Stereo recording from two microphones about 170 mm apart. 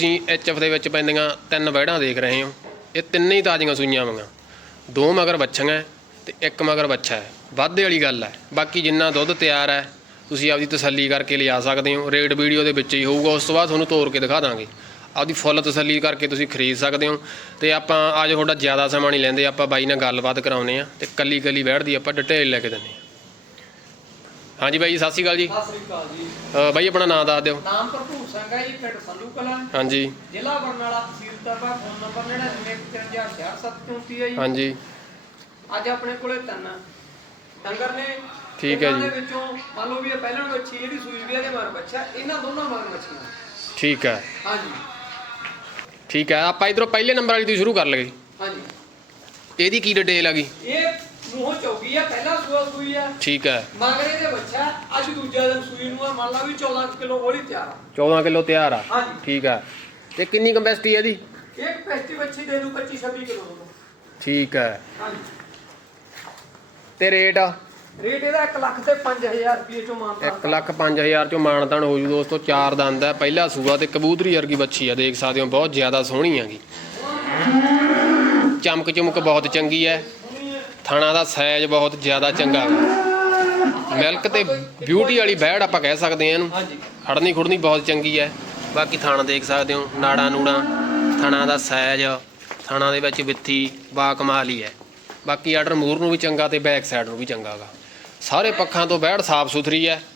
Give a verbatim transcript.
ਤੁਸੀਂ H F ਦੇ ਵਿੱਚ ਪੈਂਦੀਆਂ ਤਿੰਨ ਵਹਿੜਾਂ ਦੇਖ ਰਹੇ ਹੋ। ਇਹ ਤਿੰਨੇ ਹੀ ਤਾਜ਼ੀਆਂ ਸੂਈਆਂ ਵਾਂਗਾ, ਦੋ ਮਗਰ ਵੱਛੀਆਂ ਤੇ ਇੱਕ ਮਗਰ ਵੱਛਾ ਹੈ। ਵਾਧੇ ਵਾਲੀ ਗੱਲ ਹੈ। ਬਾਕੀ ਜਿੰਨਾ ਦੁੱਧ ਤਿਆਰ ਹੈ ਤੁਸੀਂ ਆਪਦੀ ਤਸੱਲੀ ਕਰਕੇ ਲਿਜਾ ਸਕਦੇ ਹੋ। ਰੇਟ ਵੀਡੀਓ ਦੇ ਵਿੱਚ ਹੀ ਹੋਊਗਾ, ਉਸ ਤੋਂ ਬਾਅਦ ਤੁਹਾਨੂੰ ਤੋੜ ਕੇ ਦਿਖਾ ਦਾਂਗੇ। ਆਪਦੀ ਫੁੱਲ ਤਸੱਲੀ ਕਰਕੇ ਤੁਸੀਂ ਖਰੀਦ ਸਕਦੇ ਹੋ। ਤੇ ਆਪਾਂ ਅੱਜ ਤੁਹਾਡਾ ਜ਼ਿਆਦਾ ਸਮਾਂ ਨਹੀਂ ਲੈਂਦੇ, ਆਪਾਂ ਬਾਈ ਨਾਲ ਗੱਲਬਾਤ ਕਰਾਉਂਦੇ ਹਾਂ ਤੇ ਕੱਲੀ ਕੱਲੀ ਵਹਿੜ ਦੀ ਆਪਾਂ ਡਿਟੇਲ ਲੈ ਕੇ ਦਿੰਦੇ ਹਾਂ। ਹਾਂਜੀ ਬਾਈ, ਸਤਿ ਸ਼੍ਰੀ ਅਕਾਲ ਜੀ। ਸਤਿ ਸ਼੍ਰੀ ਅਕਾਲ ਜੀ। ਬਾਈ ਆਪਣਾ ਨਾਮ ਦੱਸ ਦਿਓ। ਨਾਮ ਭਰਪੂਰ ਸਿੰਘ ਹੈ ਜੀ, ਪਿੰਡ ਸੰਧੂ ਕਲਾਂ। ਹਾਂਜੀ। ਜ਼ਿਲ੍ਹਾ ਬਰਨਾਲਾ, ਤਹਿਸੀਲ ਤਰਬਾ। ਫੋਨ ਨੰਬਰ ਨੜਿਨਵੇਂ ਪਚਵੰਜਾ ਛਿਆਹਠ ਸੱਤ ਚੌਂਤੀ ਹੈ ਜੀ। ਹਾਂਜੀ। ਅੱਜ ਆਪਣੇ ਕੋਲੇ ਤਿੰਨ ਡੰਗਰ ਨੇ। ਠੀਕ ਹੈ ਜੀ। ਇਹਦੇ ਵਿੱਚੋਂ ਮੰਨ ਲਓ ਵੀ ਇਹ ਪਹਿਲਾਂ ਵੱਛੀ ਜਿਹੜੀ ਸੂਈ ਵੀ ਇਹਦੇ ਮਗਰ ਬੱਚਾ, ਇਹਨਾਂ ਦੋਨਾਂ ਮਗਰ ਬੱਚੀਆਂ। ਠੀਕ ਹੈ। ਹਾਂਜੀ ਠੀਕ ਹੈ। ਆਪਾਂ ਇਧਰੋਂ ਪਹਿਲੇ ਨੰਬਰ ਵਾਲੀ ਤੋਂ ਸ਼ੁਰੂ ਕਰ ਲਈਏ। ਹਾਂਜੀ। ਇਹਦੀ ਕੀ ਡਿਟੇਲ ਆ ਗਈ? ਇਹ ਮੂੰਹੋਂ ਚੌਗੀ ਆ, ਪਹਿਲਾ ਸੂਆ ਸੂਈ ਆ। ਠੀਕ ਹੈ। ਮਗਰ ਇਹਦੇ ਬੱਚਾ ਅੱਜ ਦੂਜਾ ਦਿਨ ਸੂਈ ਨੂੰ ਆ। ਮੰਨ ਲਾ ਵੀ ਚੌਦਾਂ ਕਿਲੋ ਹੋਲੀ ਤਿਆਰ ਆ। ਚੌਦਾਂ ਕਿਲੋ ਤਿਆਰ ਆ। ਹਾਂਜੀ। ਠੀਕ ਹੈ। ਤੇ ਕਿੰਨੀ ਕੰਪੈਸਿਟੀ ਹੈ ਇਹਦੀ? ਇੱਕ ਕਪੈਸਿਟੀ ਬੱਚੀ ਦੇ ਦੂ ਪੱਚੀ ਛੱਬੀ ਕਿਲੋ। ਠੀਕ ਹੈ। ਹਾਂਜੀ। ਤੇ ਰੇਟ ਆ? ਰੇਟ ਇਹਦਾ ਇੱਕ ਲੱਖ ਤੇ ਪੰਜ ਹਜ਼ਾਰ ਰੁਪਏ ਚੋਂ ਮਾਨਤਾਨ। ਇੱਕ ਲੱਖ ਪੰਜ ਹਜ਼ਾਰ ਚੋਂ ਮਾਨਤਾਨ ਹੋ ਜੂ ਦੋਸਤੋ। ਚਾਰ ਦੰਦ ਹੈ, ਪਹਿਲਾ ਸੂਆ ਤੇ ਕਬੂਤਰੀ ਵਰਗੀ ਬੱਚੀ ਆ, ਦੇਖ ਸਕਦੇ ਹੋ। ਬਹੁਤ ਜ਼ਿਆਦਾ ਸੋਹਣੀ ਹੈਗੀ, ਚਮਕ ਚਮਕ ਬਹੁਤ ਚੰਗੀ ਹੈ। ਥਾਣਾ ਦਾ ਸਾਈਜ਼ ਬਹੁਤ ਜ਼ਿਆਦਾ ਚੰਗਾ, ਮਿਲਕ ਤੇ ਬਿਊਟੀ ਵਾਲੀ ਬੈੜ ਆਪਾਂ ਕਹਿ ਸਕਦੇ ਹਾਂ ਇਹਨੂੰ। ਖੜਨੀ ਖੁੜਨੀ ਬਹੁਤ ਚੰਗੀ ਹੈ। ਬਾਕੀ ਥਾਣਾ ਦੇਖ ਸਕਦੇ ਹੋ, ਨਾੜਾ ਨੂੜਾ, ਥਾਣਾ ਦਾ ਸਾਈਜ਼, ਥਾਣਾ ਦੇ ਵਿੱਚ ਵਿੱਥੀ ਬਾ ਕਮਾਲ ਹੀ ਹੈ। ਬਾਕੀ ਆਰਡਰ ਮੂਰ ਨੂੰ ਵੀ ਚੰਗਾ ਤੇ ਬੈਕ ਸਾਈਡ ਨੂੰ ਵੀ ਚੰਗਾ ਗਾ। ਸਾਰੇ ਪੱਖਾਂ ਤੋਂ ਬੈੜ ਸਾਫ਼ ਸੁਥਰੀ ਹੈ।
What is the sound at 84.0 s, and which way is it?
Speech, centre (ahead or behind).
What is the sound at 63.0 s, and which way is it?
Speech, 5° left (ahead or behind).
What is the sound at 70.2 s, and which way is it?
Speech, 15° left (ahead or behind).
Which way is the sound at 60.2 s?
20° left (ahead or behind).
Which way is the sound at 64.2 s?
15° left (ahead or behind).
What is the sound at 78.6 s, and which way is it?
Speech, centre (ahead or behind).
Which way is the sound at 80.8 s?
Centre (ahead or behind).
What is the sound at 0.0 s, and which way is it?
A man's voice, centre (ahead or behind).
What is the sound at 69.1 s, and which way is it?
Speech, centre (ahead or behind).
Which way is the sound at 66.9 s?
15° left (ahead or behind).